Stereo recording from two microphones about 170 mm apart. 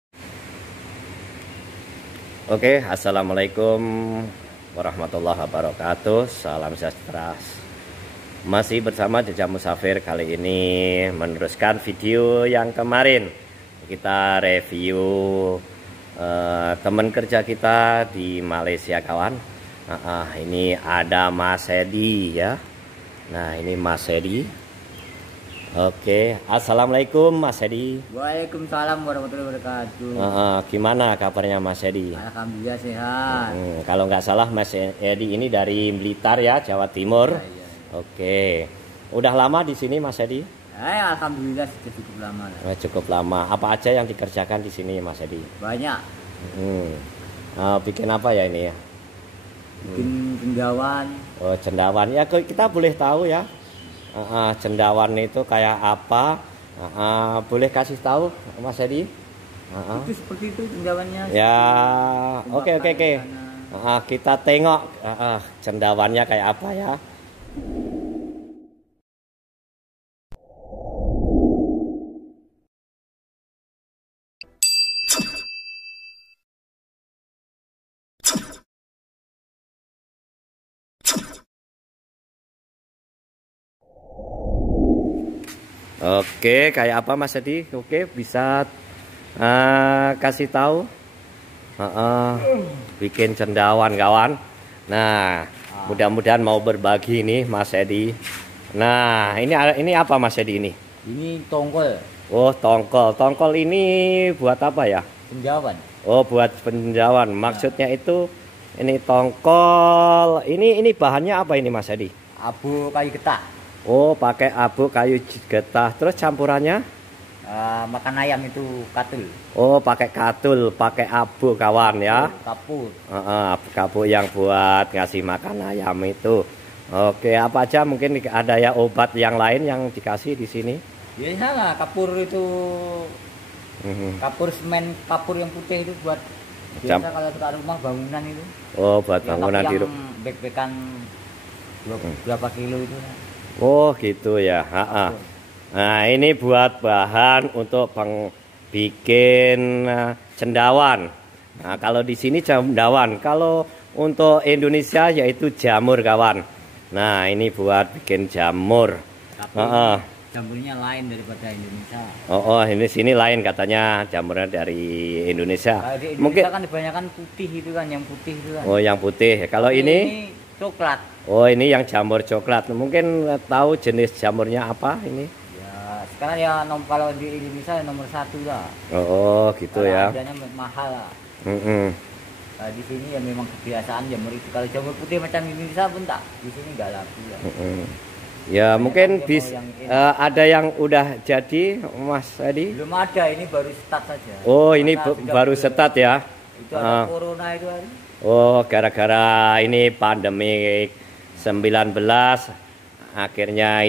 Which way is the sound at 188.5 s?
10° right (ahead or behind).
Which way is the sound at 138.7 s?
10° right (ahead or behind).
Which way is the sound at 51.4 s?
35° right (ahead or behind).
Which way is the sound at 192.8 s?
10° left (ahead or behind).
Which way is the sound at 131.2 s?
30° left (ahead or behind).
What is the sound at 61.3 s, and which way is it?
Speech, 40° right (ahead or behind).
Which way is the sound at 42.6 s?
40° right (ahead or behind).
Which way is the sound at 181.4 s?
5° right (ahead or behind).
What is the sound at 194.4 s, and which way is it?
A man's voice, 10° right (ahead or behind).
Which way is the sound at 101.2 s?
30° left (ahead or behind).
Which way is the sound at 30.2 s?
40° right (ahead or behind).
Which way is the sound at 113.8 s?
10° right (ahead or behind).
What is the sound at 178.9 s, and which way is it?
Speech, 15° right (ahead or behind).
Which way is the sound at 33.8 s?
35° right (ahead or behind).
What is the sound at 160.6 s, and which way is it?
Speech, 70° left (ahead or behind).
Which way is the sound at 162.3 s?
10° right (ahead or behind).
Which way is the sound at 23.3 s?
15° right (ahead or behind).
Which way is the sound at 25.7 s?
40° right (ahead or behind).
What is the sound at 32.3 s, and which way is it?
Speech, 15° left (ahead or behind).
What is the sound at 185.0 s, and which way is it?
Speech, 5° left (ahead or behind).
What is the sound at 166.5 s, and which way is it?
Speech, 5° left (ahead or behind).